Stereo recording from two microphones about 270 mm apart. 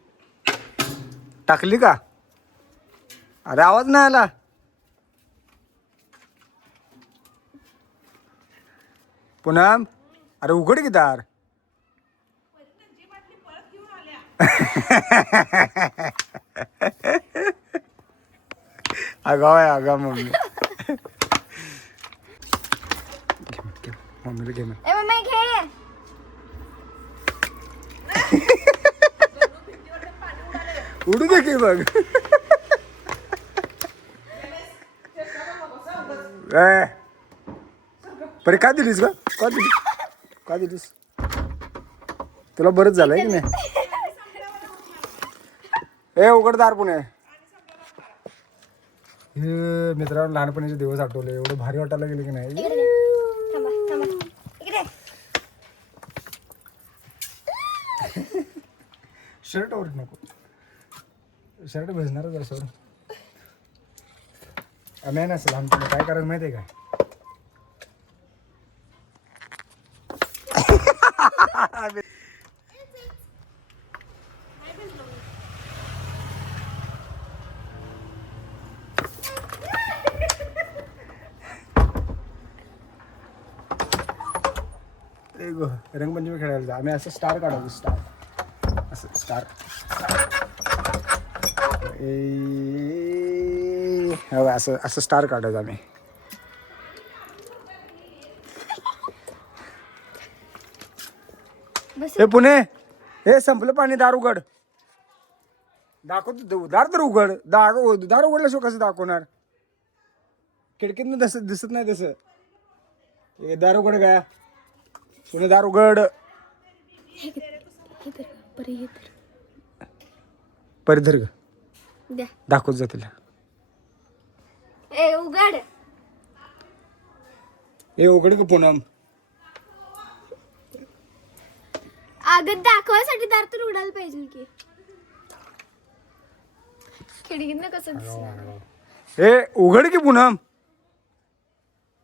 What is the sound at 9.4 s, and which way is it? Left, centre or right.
Speech, centre.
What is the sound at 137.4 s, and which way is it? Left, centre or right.
A woman's voice, left.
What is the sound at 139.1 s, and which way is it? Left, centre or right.
Speech, centre.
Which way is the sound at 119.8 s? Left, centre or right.
Centre.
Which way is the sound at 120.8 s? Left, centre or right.
Centre.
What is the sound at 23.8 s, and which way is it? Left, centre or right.
Speech, centre.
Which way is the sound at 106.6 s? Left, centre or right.
Centre.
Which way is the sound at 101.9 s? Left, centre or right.
Centre.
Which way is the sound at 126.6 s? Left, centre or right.
Centre.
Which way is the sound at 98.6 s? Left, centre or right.
Left.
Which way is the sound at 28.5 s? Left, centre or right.
Centre.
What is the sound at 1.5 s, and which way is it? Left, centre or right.
A man's voice, centre.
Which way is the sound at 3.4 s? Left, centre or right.
Centre.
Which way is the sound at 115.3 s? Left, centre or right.
Right.